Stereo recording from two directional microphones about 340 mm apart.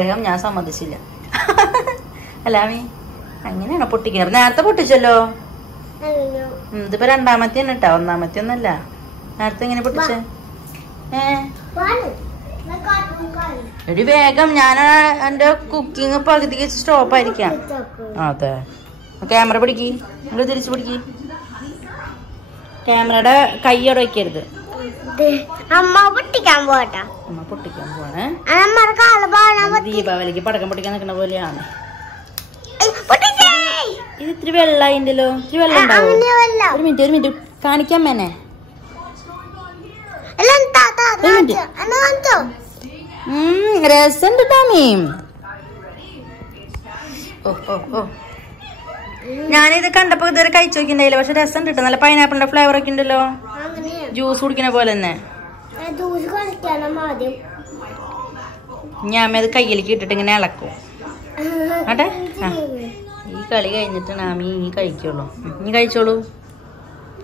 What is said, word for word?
അദ്ദേഹം ഞാൻ സമ്മതിച്ചില്ല. അല്ലാമി അങ്ങനെയാണോ പൊട്ടിക്കാറ്? നേരത്തെ പൊട്ടിച്ചല്ലോ. ഇതിപ്പോ രണ്ടാമത്തെ തന്നെ ഇട്ടാ, ഒന്നാമത്തെ ഒന്നല്ല. നേരത്തെ എങ്ങനെ പൊട്ടിച്ചേ? എടി വേഗം, ഞാൻ എന്റെ കുക്കിംഗ് പകുതിക്ക് സ്റ്റോപ്പ് ആയിരിക്കാം. അതെ, ക്യാമറ പിടിക്കി, നിങ്ങൾ തിരിച്ചു പിടിക്കി. ക്യാമറയുടെ കൈയോടെ വയ്ക്കരുത്. അമ്മ പൊട്ടിക്കാൻ പോട്ടെ. അമ്മ പൊട്ടിക്കാൻ പോവാണ്. ദീപാവലിക്ക് പടക്കം പൊട്ടിക്കാൻ നിൽക്കുന്ന പോലെയാണ്. ഇത് ഇത്തിരി വെള്ളായിണ്ടല്ലോ. ഇത്തിരി വെള്ളം ഉണ്ടാവും. ഒരു മിനിറ്റ് ഒരു മിനിറ്റ് കാണിക്കാൻ മേനെ. രസം കിട്ടാമേ. ഓ ഓ ഓ ഞാനിത് കണ്ടപ്പോ ഇതുവരെ കഴിച്ചു നോക്കിണ്ടായില്ല. പക്ഷെ രസം കിട്ടും. നല്ല പൈനാപ്പിളിന്റെ ഫ്ലേവർ ഒക്കെ ഉണ്ടല്ലോ. ജ്യൂസ് കുടിക്കണ പോലെ തന്നെ. ഞാൻ അത് കയ്യിലേക്ക് ഇട്ടിട്ട് ഇങ്ങനെ ഇളക്കും. ആട്ടെ, ഈ കളി കഴിഞ്ഞിട്ട് നാമി ഇനി കഴിക്കുള്ളൂ. ഇനി കഴിച്ചോളൂ.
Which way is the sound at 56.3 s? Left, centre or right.
Centre.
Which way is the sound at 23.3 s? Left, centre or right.
Centre.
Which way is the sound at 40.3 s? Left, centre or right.
Centre.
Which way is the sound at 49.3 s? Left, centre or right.
Centre.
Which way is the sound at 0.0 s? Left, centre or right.
Centre.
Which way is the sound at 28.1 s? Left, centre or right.
Centre.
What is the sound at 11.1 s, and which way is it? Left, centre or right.
Child singing, centre.